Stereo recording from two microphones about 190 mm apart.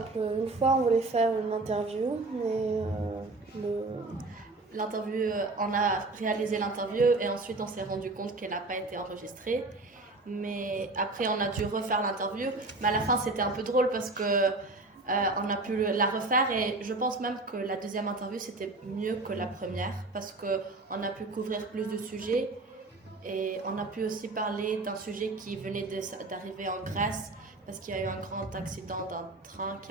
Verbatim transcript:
Une fois, on voulait faire une interview, mais euh, le... l'interview, on a réalisé l'interview et ensuite on s'est rendu compte qu'elle n'a pas été enregistrée. Mais après, on a dû refaire l'interview. Mais à la fin, c'était un peu drôle parce que euh, on a pu la refaire et je pense même que la deuxième interview c'était mieux que la première parce que on a pu couvrir plus de sujets et on a pu aussi parler d'un sujet qui venait de, d'arriver en Grèce parce qu'il y a eu un grand accident d'un train qui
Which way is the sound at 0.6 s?
35° right (ahead or behind).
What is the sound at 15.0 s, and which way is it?
A woman's voice, 45° right (ahead or behind).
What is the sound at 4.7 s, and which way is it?
Speech, 45° right (ahead or behind).